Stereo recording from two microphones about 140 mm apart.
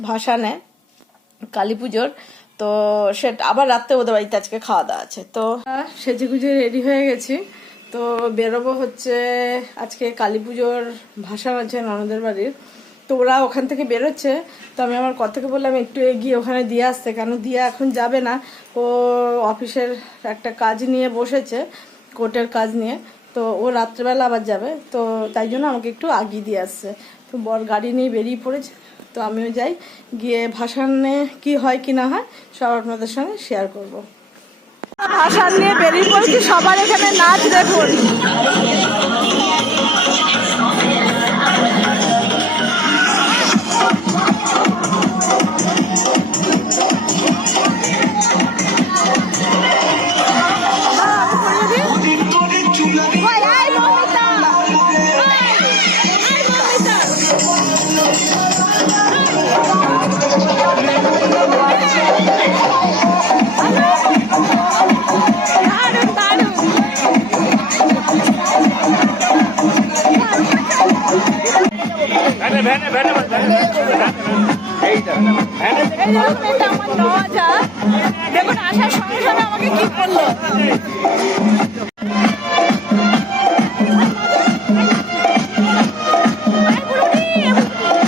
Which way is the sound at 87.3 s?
5° right (ahead or behind).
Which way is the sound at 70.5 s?
45° left (ahead or behind).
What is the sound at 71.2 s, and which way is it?
Music, 25° left (ahead or behind).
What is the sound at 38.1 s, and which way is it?
Music, 35° left (ahead or behind).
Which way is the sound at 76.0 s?
10° right (ahead or behind).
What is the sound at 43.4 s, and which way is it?
Music, centre (ahead or behind).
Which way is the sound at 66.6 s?
30° left (ahead or behind).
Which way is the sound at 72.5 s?
10° left (ahead or behind).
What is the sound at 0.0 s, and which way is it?
Speech, 10° left (ahead or behind).